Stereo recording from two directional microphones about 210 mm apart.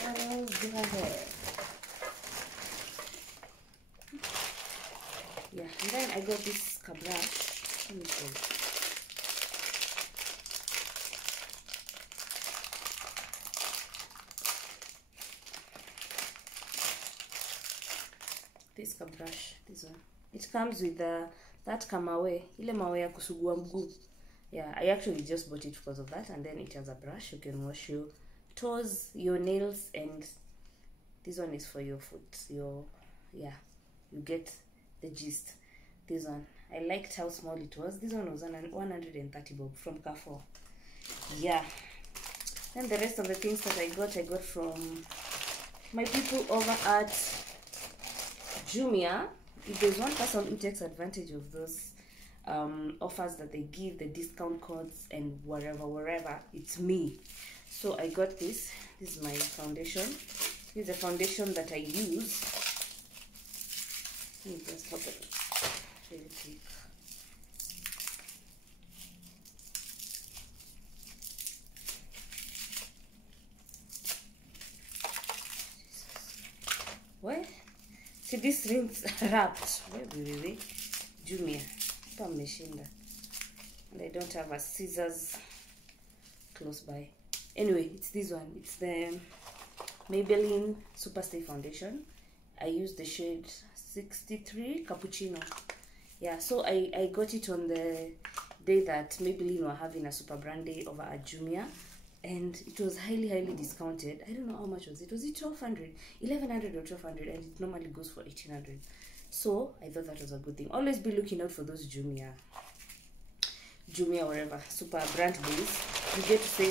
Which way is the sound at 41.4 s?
Centre (ahead or behind).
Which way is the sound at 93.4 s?
Centre (ahead or behind).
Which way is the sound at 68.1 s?
Centre (ahead or behind).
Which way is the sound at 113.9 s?
Centre (ahead or behind).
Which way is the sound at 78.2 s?
Centre (ahead or behind).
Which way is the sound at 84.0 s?
Centre (ahead or behind).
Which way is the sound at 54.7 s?
20° left (ahead or behind).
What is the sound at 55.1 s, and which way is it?
Speech, centre (ahead or behind).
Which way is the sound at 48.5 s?
Centre (ahead or behind).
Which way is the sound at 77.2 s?
Centre (ahead or behind).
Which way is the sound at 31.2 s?
Centre (ahead or behind).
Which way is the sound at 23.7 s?
Centre (ahead or behind).